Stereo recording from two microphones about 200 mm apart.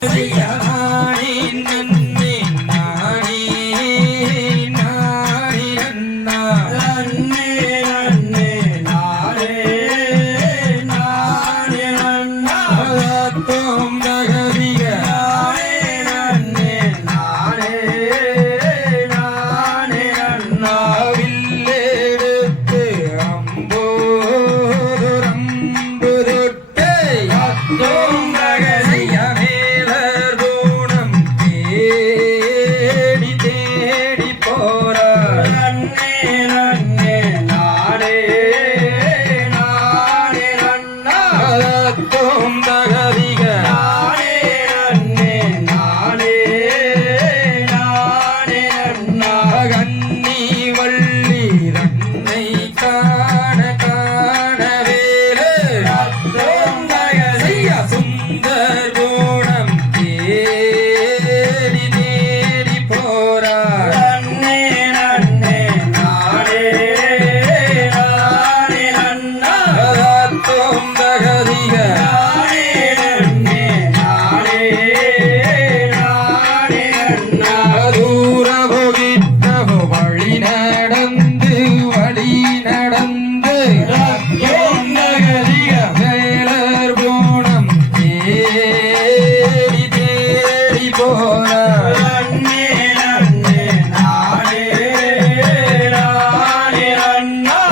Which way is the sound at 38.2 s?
60° right (ahead or behind).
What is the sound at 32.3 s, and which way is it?
Music, 70° right (ahead or behind).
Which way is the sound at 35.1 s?
70° right (ahead or behind).